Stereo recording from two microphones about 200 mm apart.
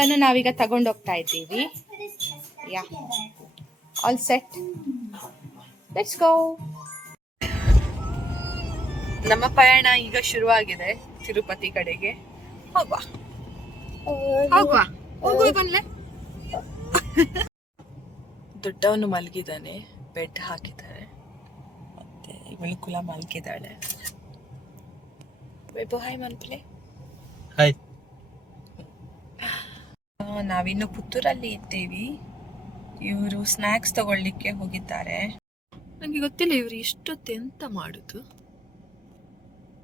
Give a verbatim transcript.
ನಾವೀಗ ತಗೊಂಡೋಗ್ತಾ ಇದ್ದೀವಿ. ಯಾ all set, let's go. ನಮ್ಮ ಪಯಣ ಈಗ ಶುರುವಾಗಿದೆ ತಿರುಪತಿ ಕಡೆಗೆ. ಹೋಗುವ ಹೋಗುವ ಹೋಗುವ ಬನ್ಲೆ. ದೊಡ್ಡವನು ಮಲಗಿದ್ದಾನೆ, ಬೆಡ್ ಹಾಕಿದ್ದಾರೆ, ಮತ್ತೆ ಇವಳು ಕುಲ ಮಲಗಿದ್ದಾಳೆ. ವೇಬು ಹಾಯ್ ಮನ್ಪ್ಲೆ. ಹಾಯ್. ನಾವಿನ್ನು ಪುತ್ತೂರಲ್ಲಿ ಇದ್ದೀವಿ. ಇವರು ಸ್ನಾಕ್ಸ್ ತಗೊಳ್ಳಿಕ್ಕೆ ಹೋಗಿದ್ದಾರೆ. ನಂಗೆ ಗೊತ್ತಿಲ್ಲ ಇವರು ಇಷ್ಟೊತ್ತು ಎಂತ ಮಾಡುದು.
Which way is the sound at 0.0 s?
Centre (ahead or behind).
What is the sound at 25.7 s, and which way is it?
Speech, 25° left (ahead or behind).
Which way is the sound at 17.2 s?
10° right (ahead or behind).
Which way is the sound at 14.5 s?
10° right (ahead or behind).